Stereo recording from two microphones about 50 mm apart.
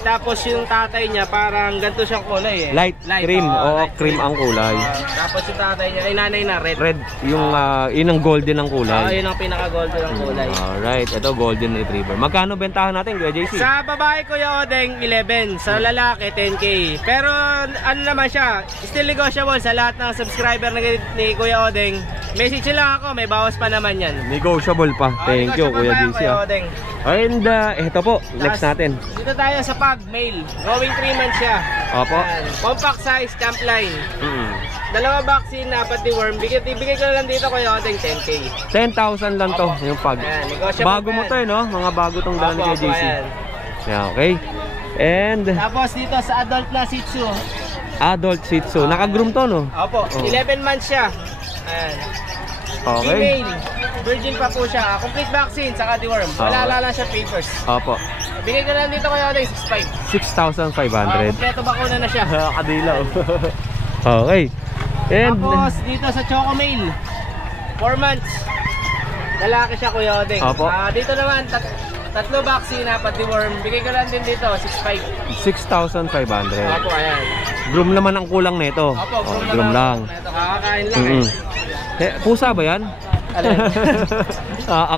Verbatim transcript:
Tapos yung tatay niya parang ganito siyang kulay eh. Light, light cream. Oo, oh, light cream, cream ang kulay. Uh, tapos yung tatay niya, ay nanay na red. Red, yung uh, yun ang golden ang kulay. Oo, uh, yun ang pinaka-golden ang kulay. Alright, ito golden retriever. Magkano bentahan natin, Kuya J C? Sa babae Kuya Odeng, eleven. Sa lalaki, ten K. Pero ano naman siya, still negotiable sa lahat ng subscriber ni, ni Kuya Odeng. Message lang ako, may bawas pa naman yan. Negotiable pa. Thank uh, you, Kuya J C. Kuya Odeng. And uh, ito po, next natin. Dito tayo sa pag male. Going three months siya. Opo. Ayan. Compact size, camp line. Mm. Dalawa vaccine, apat ni worm. Bigay, bigay ko lang dito Kuya Odeng, ten K. ten thousand lang to, opo, yung pag. Ayan, bago mo to eh, no? Mga bago tong dala ni Kuya J C. Yeah, okay. And tapos dito sa adult na Shih Tzu. Adult Shih Tzu. Naka-groom to, no? Opo. Oh. eleven months siya. Ayan. Okay. Female. Virgin pa po siya. Complete vaccine, saka deworm. Wala okay. lang siya papers. Opo. Bigay ko lang dito Kuya Odeng, six thousand five hundred. six thousand five hundred. Uh, kompleto bakuna na siya. Kadilaw. Okay. And tapos dito sa Choco Male, four months. Lalaki siya Kuya Odeng. Opo. Uh, dito naman, tat tatlo vaccine, apat deworm. Bigay ko lang din dito, six thousand five hundred. six thousand five hundred. Opo, ayan. Groom naman ang kulang nito. Opo, groom, oh, groom lang. Ito, kakakain lang mm -hmm. eh. Eh, pusa ba yan? Ah,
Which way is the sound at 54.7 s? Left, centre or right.
Right.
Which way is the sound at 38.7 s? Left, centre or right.
Left.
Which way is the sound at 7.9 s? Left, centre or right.
Centre.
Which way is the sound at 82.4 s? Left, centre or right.
Left.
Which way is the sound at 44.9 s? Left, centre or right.
Centre.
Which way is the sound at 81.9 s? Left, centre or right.
Centre.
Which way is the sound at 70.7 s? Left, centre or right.
Right.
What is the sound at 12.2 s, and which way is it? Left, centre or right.
Speech, left.